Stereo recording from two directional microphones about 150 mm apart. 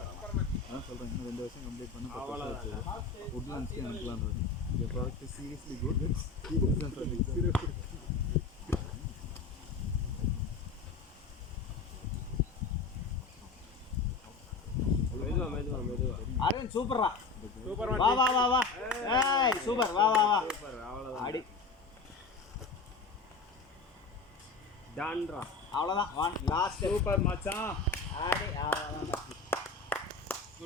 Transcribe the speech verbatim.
அதான் சொல்கிறேன், இன்னும் ரெண்டு வருஷம் கம்ப்ளீட் பண்ண உட்லாண்ட்ஸ்க்கு அனுப்பலான்னு வரும். இந்த ப்ராடக்ட் சீரியஸ்லி குட். அரவிந்த் சூப்பர்ரா, வா வா வா வா, ஏய் சூப்பர், வா வா வா, அவ்வளோதான் அடி டான்ரா, அவ்வளோதான் ஒன் லாஸ்ட். சூப்பர் மச்சான், அடி அவ்வளோதான்.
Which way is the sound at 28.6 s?
15° left (ahead or behind).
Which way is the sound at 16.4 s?
30° left (ahead or behind).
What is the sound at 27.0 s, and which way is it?
Speech, 15° left (ahead or behind).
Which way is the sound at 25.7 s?
30° left (ahead or behind).